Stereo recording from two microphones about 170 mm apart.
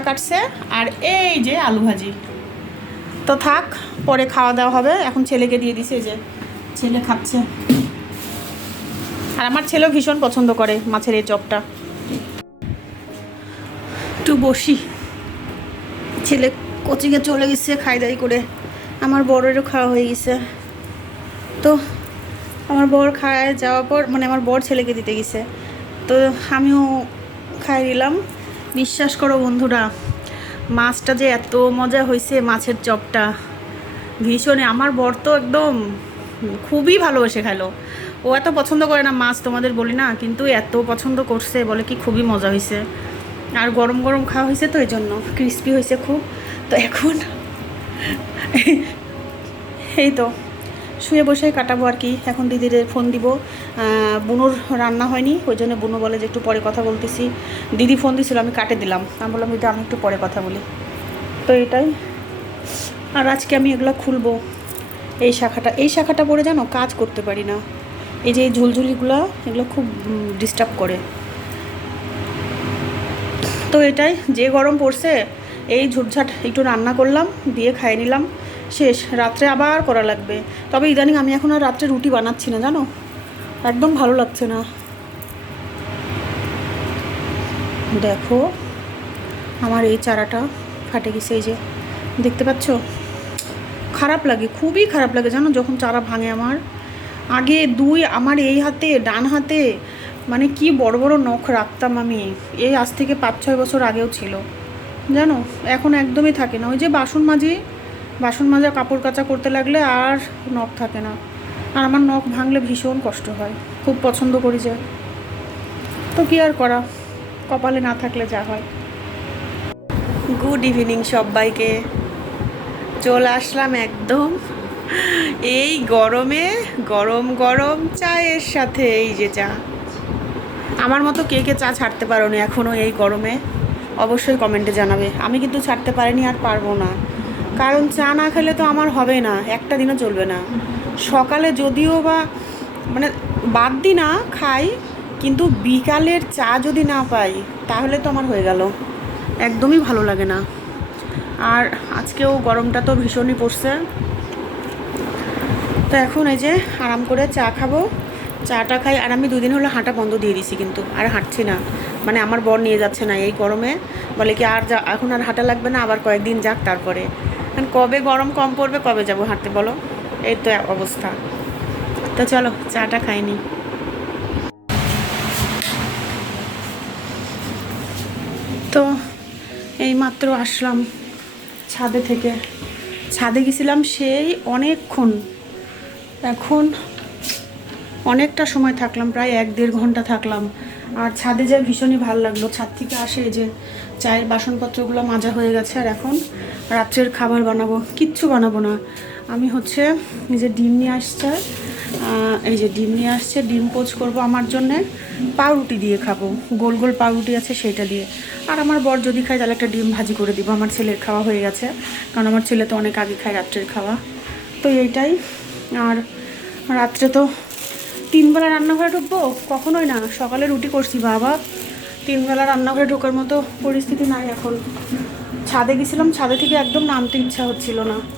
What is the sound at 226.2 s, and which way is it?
Speech, 5° left (ahead or behind).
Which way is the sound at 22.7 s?
5° left (ahead or behind).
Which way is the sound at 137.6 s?
10° left (ahead or behind).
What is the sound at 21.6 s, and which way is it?
Speech, centre (ahead or behind).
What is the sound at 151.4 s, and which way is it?
A woman's voice, 10° left (ahead or behind).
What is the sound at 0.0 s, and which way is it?
A woman's voice, centre (ahead or behind).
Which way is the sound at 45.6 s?
Centre (ahead or behind).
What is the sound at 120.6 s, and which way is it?
Speech, 5° left (ahead or behind).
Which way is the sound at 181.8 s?
15° left (ahead or behind).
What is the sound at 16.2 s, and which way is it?
A woman's voice, centre (ahead or behind).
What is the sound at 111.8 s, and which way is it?
A woman's voice, 10° left (ahead or behind).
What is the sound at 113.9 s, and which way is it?
A woman's voice, 10° left (ahead or behind).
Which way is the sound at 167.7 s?
5° left (ahead or behind).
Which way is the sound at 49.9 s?
10° left (ahead or behind).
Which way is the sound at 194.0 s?
20° right (ahead or behind).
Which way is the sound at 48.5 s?
5° left (ahead or behind).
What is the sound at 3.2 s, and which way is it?
A woman's voice, 5° left (ahead or behind).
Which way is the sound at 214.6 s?
15° left (ahead or behind).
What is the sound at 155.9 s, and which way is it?
A woman's voice, 5° left (ahead or behind).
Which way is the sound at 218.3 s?
5° left (ahead or behind).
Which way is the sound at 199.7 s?
5° left (ahead or behind).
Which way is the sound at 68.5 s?
Centre (ahead or behind).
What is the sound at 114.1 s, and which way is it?
A woman's voice, 10° left (ahead or behind).